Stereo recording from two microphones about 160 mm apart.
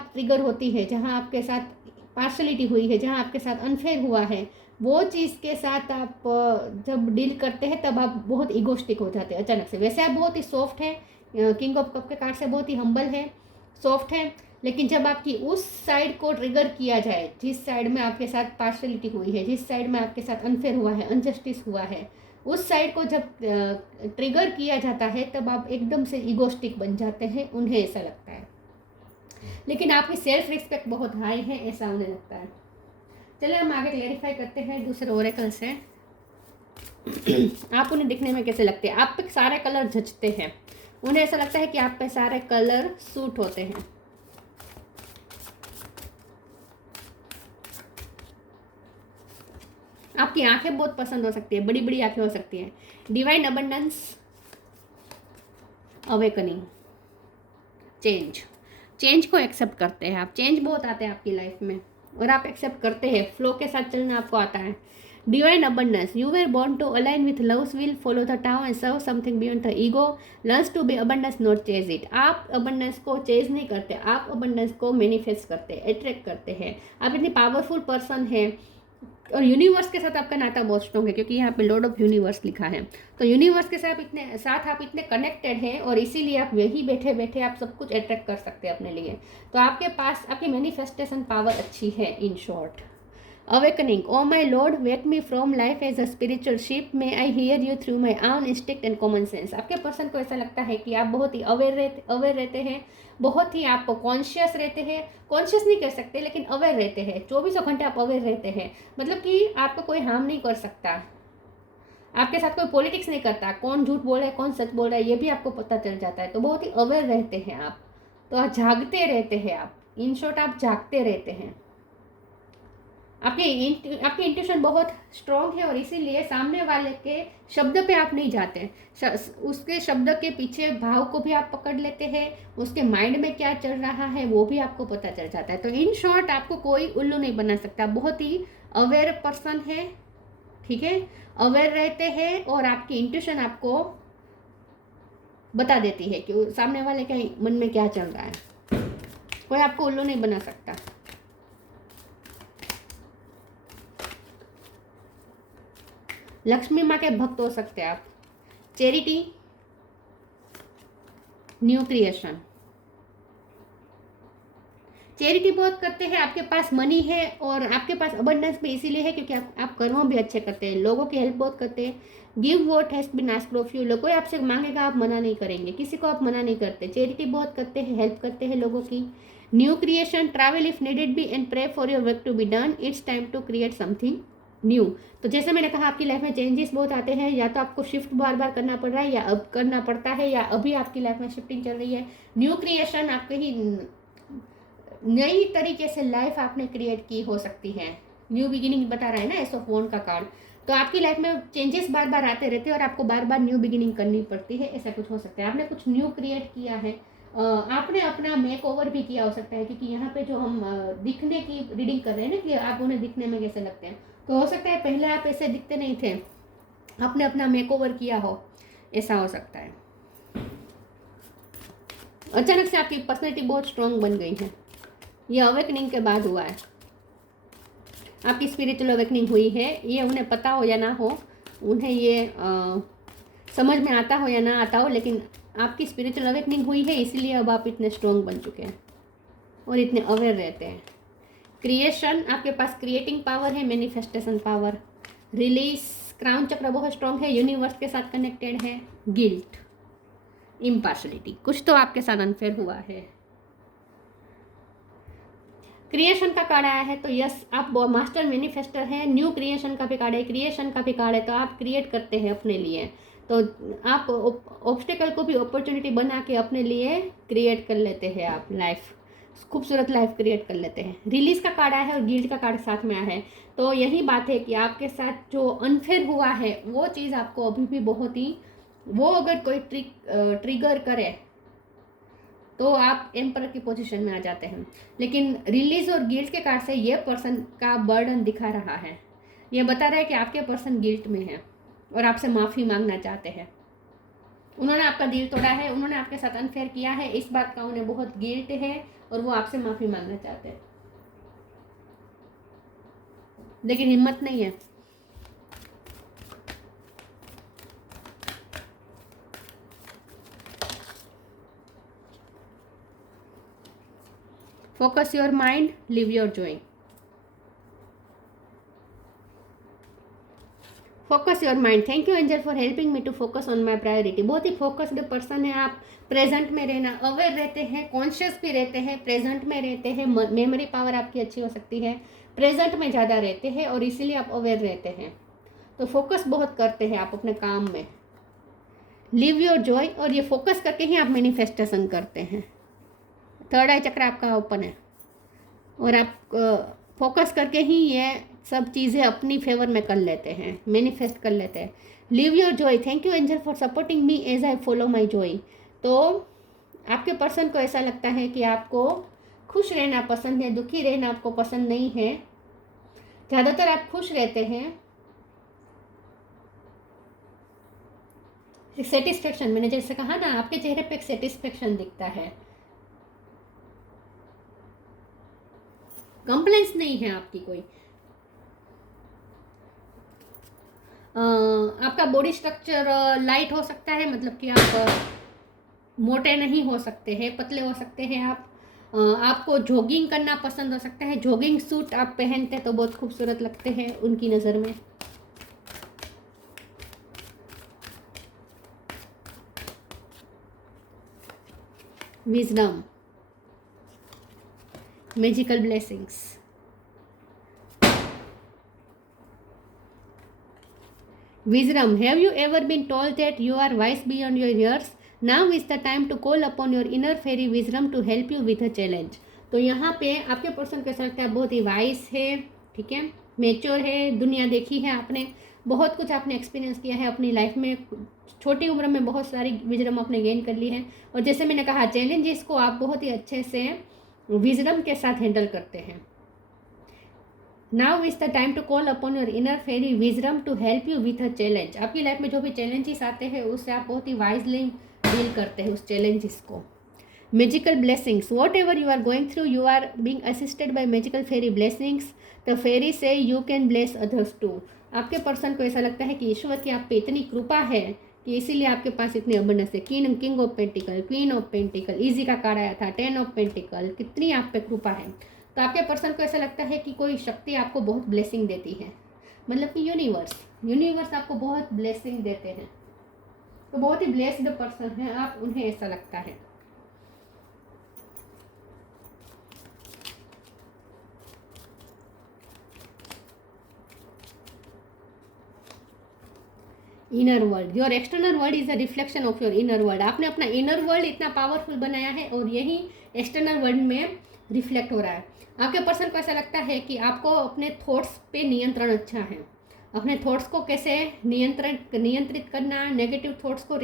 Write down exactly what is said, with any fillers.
Trigger होती है, जहाँ आपके साथ पार्शलिटी हुई है, जहाँ आपके साथ अनफेयर हुआ है, वो चीज़ के साथ आप जब डील करते हैं तब आप बहुत ईगोस्टिक हो जाते हैं अचानक से। वैसे आप बहुत ही सॉफ्ट है, किंग ऑफ कप के कार्ड से बहुत ही हम्बल है, सॉफ्ट है, लेकिन जब आपकी उस साइड को ट्रिगर किया जाए, जिस साइड में आपके साथ पार्शलिटी हुई है, जिस साइड में आपके साथ अनफेयर हुआ है, अनजस्टिस हुआ है, उस साइड को जब ट्रिगर किया जाता है तब आप एकदम से ईगोस्टिक बन जाते हैं, उन्हें ऐसा लगता है। लेकिन आपकी सेल्फ रिस्पेक्ट बहुत हाई है, ऐसा उन्हें लगता है। चलिए हम आगे क्लेरिफाई करते हैं दूसरे ओरेकल से। आप उन्हें दिखने में कैसे लगते हैं? आप पे सारे कलर जचते हैं, उन्हें ऐसा लगता है कि आप पे सारे कलर सूट होते हैं। आपकी आंखें बहुत पसंद हो सकती है, बड़ी बड़ी आंखें हो सकती हैं। Divine abundance, awakening, change, change को एक्सेप्ट करते हैं आप। चेंज बहुत आते हैं आपकी लाइफ में और आप एक्सेप्ट करते हैं, फ्लो के साथ चलना आपको आता है। Divine abundance, you where born to align with loves will, follow the tau and serve something beyond the ego, learns to be abundance not chase it. आप अबंडेंस को चेज नहीं करते, आप अबंडेंस को मैनिफेस्ट करते हैं, अट्रैक्ट करते हैं। आप इतनी पावरफुल पर्सन है और यूनिवर्स के साथ आपका नाता बहुत स्ट्रॉन्ग है, क्योंकि यहाँ पे लॉर्ड ऑफ यूनिवर्स लिखा है। तो यूनिवर्स के साथ इतने साथ आप इतने कनेक्टेड हैं और इसीलिए आप यही बैठे बैठे आप सब कुछ अट्रैक्ट कर सकते हैं अपने लिए। तो आपके पास आपकी मैनिफेस्टेशन पावर अच्छी है in short. Awakening, O my lord wake me from life as a spiritual ship, may I hear you through my own instinct and common sense. आपके पर्सन को ऐसा लगता है कि आप बहुत ही अवेयर रहते अवेयर रहते हैं, बहुत ही आप कॉन्शियस रहते हैं। कॉन्शियस नहीं कर सकते लेकिन अवेयर रहते हैं, चौबीसों घंटे आप अवेयर रहते हैं। मतलब कि आपको कोई हार्म नहीं कर सकता, आपके साथ कोई पॉलिटिक्स नहीं करता, कौन झूठ बोल रहा है कौन सच बोल रहा है ये भी आपको पता चल जाता है। तो बहुत ही अवेयर रहते हैं आप, तो आप जागते रहते हैं। आप इन शॉर्ट आप जागते रहते हैं। आपकी आपकी इंट्यूशन बहुत स्ट्रॉन्ग है और इसीलिए सामने वाले के शब्द पे आप नहीं जाते, उसके शब्द के पीछे भाव को भी आप पकड़ लेते हैं, उसके माइंड में क्या चल रहा है वो भी आपको पता चल जाता है। तो इन शॉर्ट आपको कोई उल्लू नहीं बना सकता, बहुत ही अवेयर पर्सन है, ठीक है, अवेयर रहते हैं और आपकी इंट्यूशन आपको बता देती है कि सामने वाले के मन में क्या चल रहा है, कोई आपको उल्लू नहीं बना सकता। लक्ष्मी माँ के भक्त हो सकते हैं आप। चैरिटी, न्यू क्रिएशन, चैरिटी बहुत करते हैं, आपके पास मनी है और आपके पास अबंडेंस भी इसीलिए है क्योंकि आप, आप कर्म भी अच्छे करते हैं, लोगों की हेल्प बहुत करते हैं। Give what has been asked of you, कोई आपसे मांगेगा आप मना नहीं करेंगे, किसी को आप मना नहीं करते। चैरिटी बहुत करते हैं, हेल्प करते हैं लोगों की। New creation, travel if needed B and pray for your work to be done, it's time to create something new. तो जैसे मैंने कहा आपकी लाइफ में चेंजेस बहुत आते हैं, या तो आपको शिफ्ट बार बार करना पड़ रहा है या अब करना पड़ता है, या अभी आपकी लाइफ में शिफ्टिंग चल रही है। न्यू क्रिएशन, आपके ही नई तरीके से लाइफ आपने क्रिएट की हो सकती है। न्यू बिगिनिंग बता रहा है ना एस ऑफ वॉन्ड का कार्ड। तो आपकी लाइफ में चेंजेस बार बार आते रहते हैं और आपको बार बार न्यू बिगिनिंग करनी पड़ती है, ऐसा कुछ हो सकता है। आपने कुछ न्यू क्रिएट किया है, आपने अपना मेक ओवर भी किया हो सकता है, क्योंकि यहाँ पे जो हम दिखने की रीडिंग कर रहे हैं ना कि आप उन्हें दिखने में कैसे लगते हैं, तो हो सकता है पहले आप ऐसे दिखते नहीं थे, आपने अपना मेक ओवर किया हो, ऐसा हो सकता है। अचानक से आपकी पर्सनैलिटी बहुत स्ट्रॉन्ग बन गई है, ये अवेकनिंग के बाद हुआ है। आपकी स्पिरिचुअल अवेकनिंग हुई है, ये उन्हें पता हो या ना हो, उन्हें ये आ, समझ में आता हो या ना आता हो, लेकिन आपकी स्पिरिचुअल अवेकनिंग हुई है, इसीलिए अब आप इतने स्ट्रॉन्ग बन चुके हैं और इतने अवेयर रहते हैं। क्रिएशन, आपके पास क्रिएटिंग पावर है, मैनिफेस्टेशन पावर। रिलीज, क्राउन चक्र बहुत स्ट्रॉन्ग है, यूनिवर्स के साथ कनेक्टेड है। गिल्ट, इम्पार्शलिटी, कुछ तो आपके साथ अनफेयर हुआ है। क्रिएशन का कार्ड आया है तो यस आप मास्टर मैनिफेस्टर हैं। न्यू क्रिएशन का भी कार्ड है, क्रिएशन का भी कार्ड है, तो आप क्रिएट करते हैं अपने लिए। तो आप ऑब्स्टेकल को भी अपॉर्चुनिटी बना के अपने लिए क्रिएट कर लेते हैं, आप लाइफ खूबसूरत लाइफ क्रिएट कर लेते हैं। रिलीज का कार्ड आया है और गिल्ट का कार्ड साथ में आया है। तो यही बात है कि आपके साथ जो अनफेयर हुआ है वो चीज़ आपको अभी भी बहुत ही, वो अगर कोई ट्रिक ट्रिगर करे तो आप एम्पर की पोजीशन में आ जाते हैं। लेकिन रिलीज और गिल्ट के कार्ड से ये पर्सन का बर्डन दिखा रहा है, ये बता रहा है कि आपके पर्सन गिल्ट में है और आपसे माफ़ी मांगना चाहते हैं। उन्होंने आपका दिल तोड़ा है, उन्होंने आपके साथ अनफेयर किया है, इस बात का उन्हें बहुत गिल्ट है और वो आपसे माफ़ी मांगना चाहते हैं, लेकिन हिम्मत नहीं है। Focus your mind, live your Joy. Focus your mind. Thank you angel for helping me to focus on my priority. बहुत ही फोकस्ड पर्सन है आप। प्रेजेंट में रहना, अवेयर रहते हैं, कॉन्शियस भी रहते हैं, प्रेजेंट में रहते हैं। मेमोरी पावर आपकी अच्छी हो सकती है, प्रेजेंट में ज़्यादा रहते हैं और इसीलिए आप अवेयर रहते हैं। तो फोकस बहुत करते हैं आप अपने काम में। लिव योर जॉय, और ये फोकस करके ही आप मैनिफेस्टेशन करते हैं। थर्ड आई चक्र आपका ओपन है और आप फोकस करके ही ये सब चीज़ें अपनी फेवर में कर लेते हैं, मैनिफेस्ट कर लेते हैं। Live your Joy. Thank you angel for supporting me as I follow my Joy. तो आपके पर्सन को ऐसा लगता है कि आपको खुश रहना पसंद है, दुखी रहना आपको पसंद नहीं है। ज़्यादातर आप खुश रहते हैं। सेटिस्फेक्शन, मैंने जैसे कहा ना, आपके चेहरे पे एक सेटिस्फेक्शन दिखता है। कंप्लेंट्स नहीं है आपकी कोई। आ, आपका बॉडी स्ट्रक्चर लाइट हो सकता है, मतलब कि आप मोटे नहीं हो सकते हैं, पतले हो सकते हैं आप। आ, आपको जॉगिंग करना पसंद हो सकता है। जॉगिंग सूट आप पहनते हैं तो बहुत खूबसूरत लगते हैं उनकी नज़र में। Wisdom, magical blessings. Wisdom. Have you ever been told that you are wise beyond your years? Now is the time to call upon your inner fairy wisdom to help you with a challenge. तो यहाँ पे आपके person कैसा लगता है, बहुत ही vice है, ठीक है, मैच्योर है, दुनिया देखी है आपने, बहुत कुछ आपने एक्सपीरियंस किया है अपनी लाइफ में। छोटी उम्र में बहुत सारी विजडम आपने गेन कर ली है और जैसे मैंने कहा, चैलेंजेस को आप बहुत ही अच्छे से विजडम के साथ हैंडल करते हैं। Now is the time to call upon your inner fairy wisdom to help you with a challenge. आपकी लाइफ में जो भी चैलेंजेस आते हैं उससे आप बहुत ही वाइजली डील करते हैं उस चैलेंजेस को। Magical blessings. What ever you are going through, you are being assisted by magical Pheri blessings. The fairy से you can bless others to. आपके पर्सन को ऐसा लगता है कि ईश्वर की आप पे इतनी कृपा है कि इसीलिए आपके पास इतनी अबंडेंस है। King king of pentacle, queen of pentacle, easy का कार्ड आया था, टेन ऑफ पेंटिकल, कितनी आप पे कृपा है। तो आपके पर्सन को ऐसा लगता है कि कोई शक्ति आपको बहुत ब्लेसिंग देती है, मतलब कि यूनिवर्स यूनिवर्स आपको बहुत ब्लेसिंग देते हैं। तो बहुत ही ब्लेस्ड पर्सन है आप, उन्हें ऐसा लगता है। Inner world. Your external world is a reflection of your inner world. आपने अपना इनर वर्ल्ड इतना पावरफुल बनाया है और यही एक्सटर्नल वर्ल्ड में रिफ्लेक्ट हो रहा है। आपके पर्सन को ऐसा लगता है कि आपको अपने थॉट्स पे नियंत्रण अच्छा है। अपने थॉट्स को कैसे नियंत्रण नियंत्रित करना, नेगेटिव थॉट्स को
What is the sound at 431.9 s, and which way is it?
Speech, 50° right (ahead or behind).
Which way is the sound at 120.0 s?
45° right (ahead or behind).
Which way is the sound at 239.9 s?
50° right (ahead or behind).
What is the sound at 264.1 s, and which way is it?
A woman's voice, 45° right (ahead or behind).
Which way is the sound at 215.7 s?
65° right (ahead or behind).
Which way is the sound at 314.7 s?
70° right (ahead or behind).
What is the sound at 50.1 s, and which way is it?
A woman's voice, 55° right (ahead or behind).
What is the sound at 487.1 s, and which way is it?
A woman's voice, 55° right (ahead or behind).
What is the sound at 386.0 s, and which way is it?
A woman's voice, 65° right (ahead or behind).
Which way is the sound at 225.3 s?
55° right (ahead or behind).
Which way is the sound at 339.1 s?
55° right (ahead or behind).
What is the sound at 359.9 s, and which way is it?
A woman's voice, 45° right (ahead or behind).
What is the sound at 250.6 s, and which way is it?
A woman's voice, 75° right (ahead or behind).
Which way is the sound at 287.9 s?
65° right (ahead or behind).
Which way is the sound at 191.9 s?
60° right (ahead or behind).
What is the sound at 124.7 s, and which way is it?
A woman's voice, 65° right (ahead or behind).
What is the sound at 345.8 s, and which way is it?
A woman's voice, 60° right (ahead or behind).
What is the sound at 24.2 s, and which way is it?
A woman's voice, 50° right (ahead or behind).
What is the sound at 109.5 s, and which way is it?
A woman's voice, 45° right (ahead or behind).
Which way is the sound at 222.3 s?
55° right (ahead or behind).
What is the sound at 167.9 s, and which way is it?
A woman's voice, 50° right (ahead or behind).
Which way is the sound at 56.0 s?
60° right (ahead or behind).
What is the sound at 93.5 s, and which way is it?
A woman's voice, 55° right (ahead or behind).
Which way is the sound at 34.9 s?
65° right (ahead or behind).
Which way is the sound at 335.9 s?
45° right (ahead or behind).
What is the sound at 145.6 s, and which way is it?
A woman's voice, 60° right (ahead or behind).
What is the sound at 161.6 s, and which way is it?
A woman's voice, 55° right (ahead or behind).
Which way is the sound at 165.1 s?
75° right (ahead or behind).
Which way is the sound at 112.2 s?
45° right (ahead or behind).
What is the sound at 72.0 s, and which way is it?
A woman's voice, 55° right (ahead or behind).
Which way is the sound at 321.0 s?
50° right (ahead or behind).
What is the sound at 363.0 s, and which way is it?
A woman's voice, 45° right (ahead or behind).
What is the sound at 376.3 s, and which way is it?
A woman's voice, 70° right (ahead or behind).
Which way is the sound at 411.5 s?
50° right (ahead or behind).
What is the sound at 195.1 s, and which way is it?
A woman's voice, 55° right (ahead or behind).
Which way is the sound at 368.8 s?
45° right (ahead or behind).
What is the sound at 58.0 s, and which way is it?
A woman's voice, 75° right (ahead or behind).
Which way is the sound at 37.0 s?
50° right (ahead or behind).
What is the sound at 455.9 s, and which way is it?
A woman's voice, 50° right (ahead or behind).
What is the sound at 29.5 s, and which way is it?
A woman's voice, 55° right (ahead or behind).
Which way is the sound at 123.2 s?
45° right (ahead or behind).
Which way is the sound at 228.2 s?
55° right (ahead or behind).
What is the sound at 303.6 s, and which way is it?
A woman's voice, 65° right (ahead or behind).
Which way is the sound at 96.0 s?
55° right (ahead or behind).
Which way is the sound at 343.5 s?
60° right (ahead or behind).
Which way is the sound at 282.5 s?
55° right (ahead or behind).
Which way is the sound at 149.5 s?
50° right (ahead or behind).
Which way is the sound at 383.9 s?
65° right (ahead or behind).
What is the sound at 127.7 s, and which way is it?
A woman's voice, 70° right (ahead or behind).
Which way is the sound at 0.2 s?
45° right (ahead or behind).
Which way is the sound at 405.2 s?
60° right (ahead or behind).